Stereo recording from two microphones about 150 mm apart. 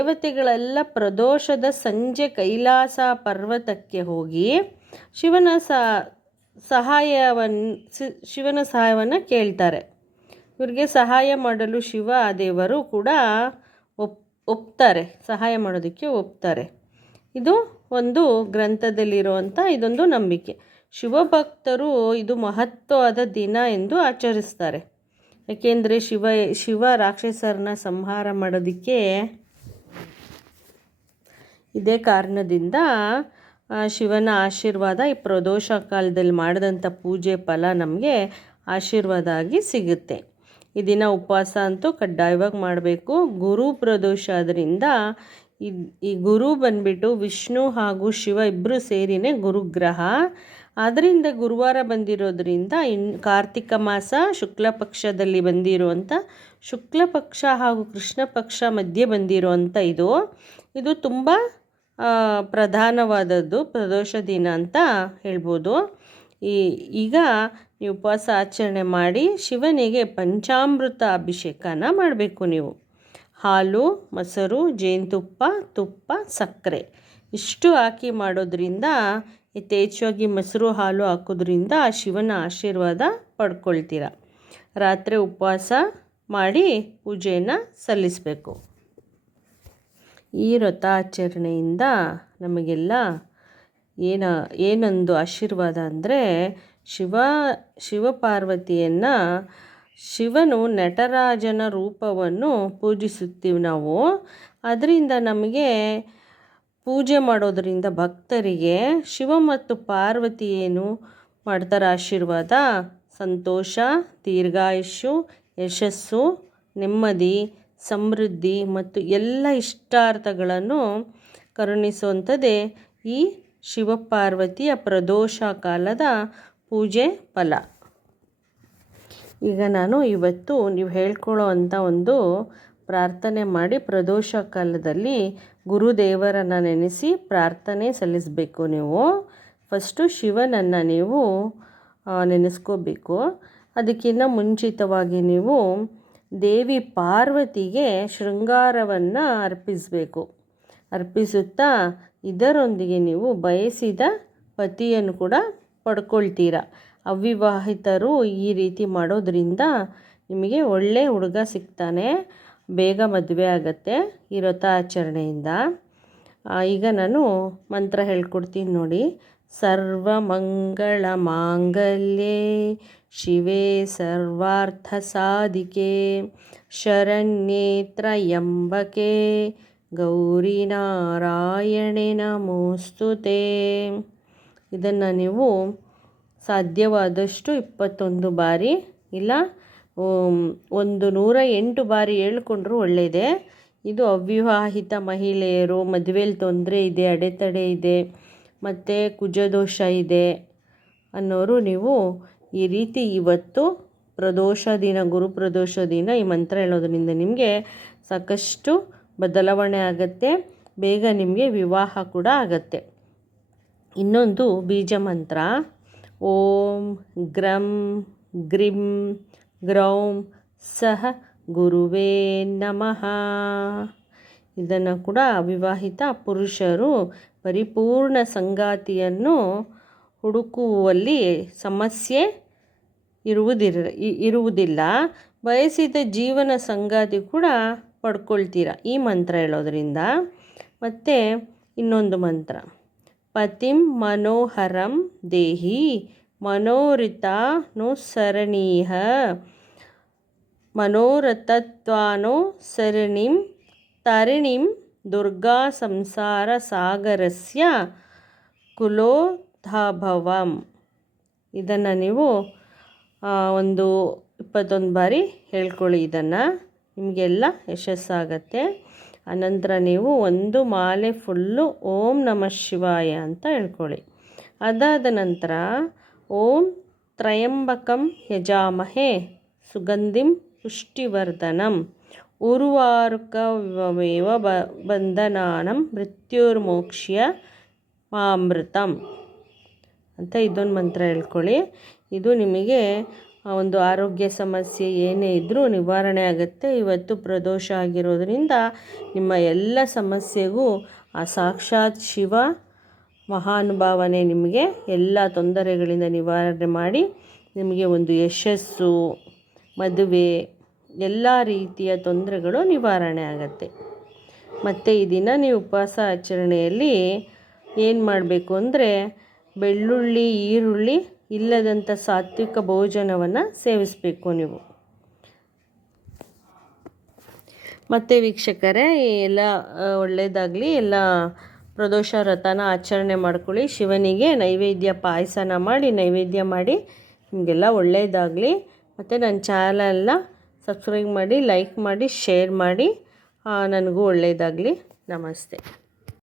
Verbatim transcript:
ದೇವತೆಗಳೆಲ್ಲ ಪ್ರದೋಷದ ಸಂಜೆ ಕೈಲಾಸ ಪರ್ವತಕ್ಕೆ ಹೋಗಿ ಶಿವನ ಸಹಾಯವನ್ನು ಶಿವನ ಸಹಾಯವನ್ನು ಕೇಳ್ತಾರೆ. ಇವರಿಗೆ ಸಹಾಯ ಮಾಡಲು ಶಿವ ದೇವರು ಕೂಡ ಒಪ್ ಒಪ್ತಾರೆ ಸಹಾಯ ಮಾಡೋದಕ್ಕೆ ಒಪ್ತಾರೆ. ಇದು ಒಂದು ಗ್ರಂಥದಲ್ಲಿರುವಂಥ ಇದೊಂದು ನಂಬಿಕೆ. ಶಿವಭಕ್ತರು ಇದು ಮಹತ್ವವಾದ ದಿನ ಎಂದು ಆಚರಿಸ್ತಾರೆ. ಏಕೆಂದರೆ ಶಿವ ಶಿವ ರಾಕ್ಷಸರನ್ನ ಸಂಹಾರ ಮಾಡೋದಕ್ಕೆ ಇದೇ ಕಾರಣದಿಂದ ಶಿವನ ಆಶೀರ್ವಾದ ಈ ಪ್ರದೋಷ ಕಾಲದಲ್ಲಿ ಮಾಡಿದಂಥ ಪೂಜೆ ಫಲ ನಮಗೆ ಆಶೀರ್ವಾದ ಆಗಿ ಸಿಗುತ್ತೆ. ಈ ದಿನ ಉಪವಾಸ ಅಂತೂ ಕಡ್ಡಾಯವಾಗಿ ಮಾಡಬೇಕು. ಗುರು ಪ್ರದೋಷ ಆದ್ದರಿಂದ ಈ ಗುರು ಬಂದುಬಿಟ್ಟು ವಿಷ್ಣು ಹಾಗೂ ಶಿವ ಇಬ್ಬರು ಸೇರಿನೇ ಗುರುಗ್ರಹ. ಆದ್ದರಿಂದ ಗುರುವಾರ ಬಂದಿರೋದ್ರಿಂದ ಇನ್ ಕಾರ್ತಿಕ ಮಾಸ ಶುಕ್ಲ ಪಕ್ಷದಲ್ಲಿ ಬಂದಿರುವಂಥ ಶುಕ್ಲ ಪಕ್ಷ ಹಾಗೂ ಕೃಷ್ಣ ಪಕ್ಷ ಮಧ್ಯೆ ಬಂದಿರುವಂಥ ಇದು ಇದು ತುಂಬ ಪ್ರಧಾನವಾದದ್ದು ಪ್ರದೋಷ ದಿನ ಅಂತ ಹೇಳ್ಬೋದು. ಈ ಈಗ ನೀವು ಉಪವಾಸ ಆಚರಣೆ ಮಾಡಿ ಶಿವನಿಗೆ ಪಂಚಾಮೃತ ಅಭಿಷೇಕನ ಮಾಡಬೇಕು. ನೀವು ಹಾಲು, ಮೊಸರು, ಜೇನುತುಪ್ಪ, ತುಪ್ಪ, ಸಕ್ಕರೆ ಇಷ್ಟು ಹಾಕಿ ಮಾಡೋದ್ರಿಂದ ಯಥೇಚ್ಛವಾಗಿ ಮೊಸರು ಹಾಲು ಹಾಕೋದ್ರಿಂದ ಆ ಶಿವನ ಆಶೀರ್ವಾದ ಪಡ್ಕೊಳ್ತೀರ. ರಾತ್ರಿ ಉಪವಾಸ ಮಾಡಿ ಪೂಜೆಯನ್ನು ಸಲ್ಲಿಸಬೇಕು. ಈ ವ್ರತಾಚರಣೆಯಿಂದ ನಮಗೆಲ್ಲ ಏನ ಏನೊಂದು ಆಶೀರ್ವಾದ ಅಂದರೆ ಶಿವ ಶಿವಪಾರ್ವತಿಯನ್ನು ಶಿವನು ನಟರಾಜನ ರೂಪವನ್ನು ಪೂಜಿಸುತ್ತೀವಿ ನಾವು. ಅದರಿಂದ ನಮಗೆ ಪೂಜೆ ಮಾಡೋದರಿಂದ ಭಕ್ತರಿಗೆ ಶಿವ ಮತ್ತು ಪಾರ್ವತಿ ಏನು ಮಾಡ್ತಾರೆ ಆಶೀರ್ವಾದ ಸಂತೋಷ, ದೀರ್ಘಾಯುಷ್ಯು, ಯಶಸ್ಸು, ನೆಮ್ಮದಿ, ಸಮೃದ್ಧಿ ಮತ್ತು ಎಲ್ಲ ಇಷ್ಟಾರ್ಥಗಳನ್ನು ಕರುಣಿಸುವಂಥದ್ದೇ ಈ ಶಿವಪಾರ್ವತಿಯ ಪ್ರದೋಷ ಕಾಲದ ಪೂಜೆ ಫಲ. ಈಗ ನಾನು ಇವತ್ತು ನೀವು ಹೇಳ್ಕೊಳ್ಳೋ ಅಂಥ ಒಂದು ಪ್ರಾರ್ಥನೆ ಮಾಡಿ ಪ್ರದೋಷ ಕಾಲದಲ್ಲಿ ಗುರುದೇವರನ್ನು ನೆನೆಸಿ ಪ್ರಾರ್ಥನೆ ಸಲ್ಲಿಸಬೇಕು. ನೀವು ಫಸ್ಟು ಶಿವನನ್ನು ನೀವು ನೆನೆಸ್ಕೋಬೇಕು. ಅದಕ್ಕಿಂತ ಮುಂಚಿತವಾಗಿ ನೀವು ದೇವಿ ಪಾರ್ವತಿಗೆ ಶೃಂಗಾರವನ್ನು ಅರ್ಪಿಸಬೇಕು. ಅರ್ಪಿಸುತ್ತಾ ಇದರೊಂದಿಗೆ ನೀವು ಬಯಸಿದ ಪತಿಯನ್ನು ಕೂಡ ಪಡ್ಕೊಳ್ತೀರ. ಅವಿವಾಹಿತರು ಈ ರೀತಿ ಮಾಡೋದ್ರಿಂದ ನಿಮಗೆ ಒಳ್ಳೆಯ ಹುಡುಗ ಸಿಗ್ತಾನೆ, ಬೇಗ ಮದುವೆ ಆಗುತ್ತೆ ಈ ವ್ರತಾಚರಣೆಯಿಂದ. ಈಗ ನಾನು ಮಂತ್ರ ಹೇಳ್ಕೊಡ್ತೀನಿ ನೋಡಿ. ಸರ್ವಮಂಗಳ ಮಾಂಗಲ್ಯೆ ಶಿವೆ ಸರ್ವಾರ್ಥ ಸಾಧಿಕೆ ಶರಣ್ಯೇ ತ್ರಯಂಬಕೆ ಗೌರಿ ನಾರಾಯಣೆ ನಮೋಸ್ತುತೆ. ಇದನ್ನು ನೀವು ಸಾಧ್ಯವಾದಷ್ಟು ಇಪ್ಪತ್ತೊಂದು ಬಾರಿ ಇಲ್ಲ ಒಂದು ನೂರ ಎಂಟು ಬಾರಿ ಹೇಳ್ಕೊಂಡ್ರೂ ಒಳ್ಳೆಯದೇ. ಇದು ಅವಿವಾಹಿತ ಮಹಿಳೆಯರು, ಮದುವೆಯಲ್ಲಿ ತೊಂದರೆ ಇದೆ, ಅಡೆತಡೆ ಇದೆ ಮತ್ತು ಕುಜದೋಷ ಇದೆ ಅನ್ನೋರು ನೀವು ಈ ರೀತಿ ಇವತ್ತು ಪ್ರದೋಷ ದಿನ, ಗುರುಪ್ರದೋಷ ದಿನ ಈ ಮಂತ್ರ ಹೇಳೋದ್ರಿಂದ ನಿಮಗೆ ಸಾಕಷ್ಟು ಬದಲಾವಣೆ ಆಗುತ್ತೆ, ಬೇಗ ನಿಮಗೆ ವಿವಾಹ ಕೂಡ ಆಗುತ್ತೆ. ಇನ್ನೊಂದು ಬೀಜ ಮಂತ್ರ ಓಂ ಗ್ರಂ ಗ್ರಿಂ ಗ್ರೌಂ ಸಹ ಗುರುವೇ ನಮಃ. ಇದನ್ನು ಕೂಡ ಅವಿವಾಹಿತ ಪುರುಷರು ಪರಿಪೂರ್ಣ ಸಂಗಾತಿಯನ್ನು ಹುಡುಕುವಲ್ಲಿ ಸಮಸ್ಯೆ ಇರುವುದಿರ ಇರುವುದಿಲ್ಲ ಬಯಸಿದ ಜೀವನ ಸಂಗಾತಿ ಕೂಡ ಪಡ್ಕೊಳ್ತೀರ ಈ ಮಂತ್ರ ಹೇಳೋದ್ರಿಂದ. ಮತ್ತು ಇನ್ನೊಂದು ಮಂತ್ರ ಪತಿಂ ಮನೋಹರಂ ದೇಹಿ ಮನೋರಿತಾನುಸರಣೀಹ ಮನೋರಥತ್ವಾನುಸರಣಿಂ ತರಿಣಿಂ ದುರ್ಗಾ ಸಂಸಾರ ಸಾಗರಸ್ಯ ಕುಲೋದ್ಭವಂ. ಇದನ್ನು ನೀವು ಒಂದು ಇಪ್ಪತ್ತೊಂದು ಬಾರಿ ಹೇಳ್ಕೊಳ್ಳಿ. ಇದನ್ನು ನಿಮಗೆಲ್ಲ ಯಶಸ್ಸಾಗತ್ತೆ. ಅನಂತರ ನೀವು ಒಂದು ಮಾಲೆ ಫುಲ್ಲು ಓಂ ನಮಃ ಶಿವಾಯ ಅಂತ ಹೇಳ್ಕೊಳ್ಳಿ. ಅದಾದ ನಂತರ ಓಂ ತ್ರಯಂಬಕಂ ಯಜಾಮಹೇ ಸುಗಂಧಿಂ ಪುಷ್ಟಿವರ್ಧನಂ ಉರ್ವಾರುಕಮೇವ ಬಂಧನಾನಂ ಮೃತ್ಯುರ್ಮೋಕ್ಷ್ಯ ಮಾಮೃತಂ ಅಂತ ಇದೊಂದು ಮಂತ್ರ ಹೇಳ್ಕೊಳ್ಳಿ. ಇದು ನಿಮಗೆ ಒಂದು ಆರೋಗ್ಯ ಸಮಸ್ಯೆ ಏನೇ ಇದ್ದರೂ ನಿವಾರಣೆ ಆಗುತ್ತೆ. ಇವತ್ತು ಪ್ರದೋಷ ಆಗಿರೋದ್ರಿಂದ ನಿಮ್ಮ ಎಲ್ಲ ಸಮಸ್ಯೆಗೂ ಆ ಸಾಕ್ಷಾತ್ ಶಿವ ಮಹಾನುಭಾವನೆ ನಿಮಗೆ ಎಲ್ಲ ತೊಂದರೆಗಳಿಂದ ನಿವಾರಣೆ ಮಾಡಿ ನಿಮಗೆ ಒಂದು ಯಶಸ್ಸು, ಮದುವೆ, ಎಲ್ಲ ರೀತಿಯ ತೊಂದರೆಗಳು ನಿವಾರಣೆ ಆಗುತ್ತೆ. ಮತ್ತು ಈ ದಿನ ನೀವು ಉಪವಾಸ ಆಚರಣೆಯಲ್ಲಿ ಏನು ಮಾಡಬೇಕು ಅಂದರೆ ಬೆಳ್ಳುಳ್ಳಿ, ಈರುಳ್ಳಿ ಇಲ್ಲದಂಥ ಸಾತ್ವಿಕ ಭೋಜನವನ್ನು ಸೇವಿಸಬೇಕು ನೀವು. ಮತ್ತು ವೀಕ್ಷಕರೇ, ಎಲ್ಲ ಒಳ್ಳೆಯದಾಗಲಿ. ಎಲ್ಲ ಪ್ರದೋಷ ವ್ರತನ ಆಚರಣೆ ಮಾಡ್ಕೊಳ್ಳಿ. ಶಿವನಿಗೆ ನೈವೇದ್ಯ ಪಾಯಸನ ಮಾಡಿ ನೈವೇದ್ಯ ಮಾಡಿ ನಿಮಗೆಲ್ಲ ಒಳ್ಳೆಯದಾಗಲಿ. ಮತ್ತು ನನ್ನ ಚಾನಲನ್ನ ಸಬ್ಸ್ಕ್ರೈಬ್ ಮಾಡಿ, ಲೈಕ್ ಮಾಡಿ, ಶೇರ್ ಮಾಡಿ. ನನಗೂ ಒಳ್ಳೆಯದಾಗಲಿ. ನಮಸ್ತೆ.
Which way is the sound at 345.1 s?
10° right (ahead or behind).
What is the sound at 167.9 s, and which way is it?
Speech, 10° left (ahead or behind).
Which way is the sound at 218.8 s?
15° left (ahead or behind).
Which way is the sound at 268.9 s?
20° left (ahead or behind).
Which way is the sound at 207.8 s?
10° left (ahead or behind).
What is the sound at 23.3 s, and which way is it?
Speech, 10° left (ahead or behind).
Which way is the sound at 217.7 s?
15° left (ahead or behind).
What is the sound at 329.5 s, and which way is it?
Speech, 10° right (ahead or behind).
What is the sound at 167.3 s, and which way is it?
A woman's voice, 20° left (ahead or behind).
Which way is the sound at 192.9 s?
5° left (ahead or behind).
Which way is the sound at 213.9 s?
5° left (ahead or behind).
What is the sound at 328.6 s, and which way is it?
Speech, 40° right (ahead or behind).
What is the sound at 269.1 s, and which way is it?
A woman's voice, 10° left (ahead or behind).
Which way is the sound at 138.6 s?
15° left (ahead or behind).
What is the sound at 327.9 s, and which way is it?
Speech, 25° right (ahead or behind).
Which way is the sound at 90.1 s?
10° right (ahead or behind).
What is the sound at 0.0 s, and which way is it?
A woman's voice, 10° left (ahead or behind).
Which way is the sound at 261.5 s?
10° left (ahead or behind).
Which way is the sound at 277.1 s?
5° left (ahead or behind).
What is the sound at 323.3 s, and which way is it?
A woman's voice, 10° left (ahead or behind).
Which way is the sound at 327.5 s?
20° right (ahead or behind).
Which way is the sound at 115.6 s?
Centre (ahead or behind).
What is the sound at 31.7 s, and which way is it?
A woman's voice, 20° right (ahead or behind).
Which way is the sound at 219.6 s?
5° left (ahead or behind).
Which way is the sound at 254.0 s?
5° left (ahead or behind).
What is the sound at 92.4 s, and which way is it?
Speech, 5° left (ahead or behind).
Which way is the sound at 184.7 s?
5° left (ahead or behind).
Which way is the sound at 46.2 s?
Centre (ahead or behind).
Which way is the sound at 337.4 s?
15° left (ahead or behind).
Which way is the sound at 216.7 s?
15° left (ahead or behind).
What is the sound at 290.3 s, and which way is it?
Speech, 10° left (ahead or behind).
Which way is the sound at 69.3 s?
Centre (ahead or behind).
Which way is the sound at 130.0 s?
Centre (ahead or behind).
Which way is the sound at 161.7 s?
10° left (ahead or behind).